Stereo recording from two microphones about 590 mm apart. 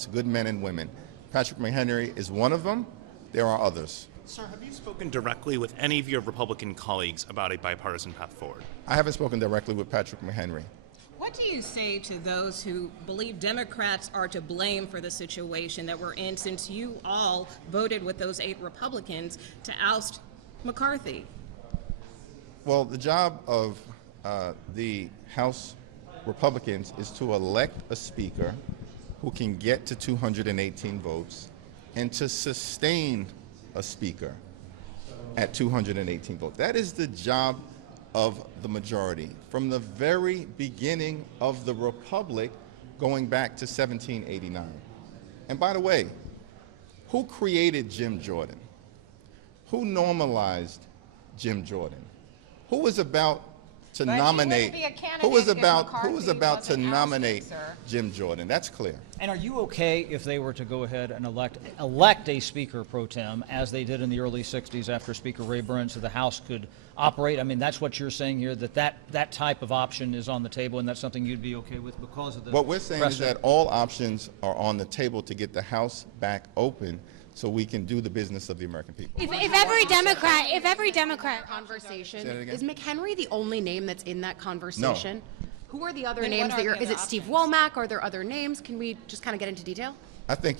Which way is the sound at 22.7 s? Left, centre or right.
Right.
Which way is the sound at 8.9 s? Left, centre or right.
Right.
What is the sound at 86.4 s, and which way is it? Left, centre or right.
Speech, centre.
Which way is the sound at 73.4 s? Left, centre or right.
Right.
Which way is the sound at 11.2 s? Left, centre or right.
Left.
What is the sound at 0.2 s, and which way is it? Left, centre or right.
A man's voice, right.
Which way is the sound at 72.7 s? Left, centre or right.
Right.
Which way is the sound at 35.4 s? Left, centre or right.
Right.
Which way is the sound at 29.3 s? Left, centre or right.
Right.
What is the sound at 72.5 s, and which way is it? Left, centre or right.
Speech, right.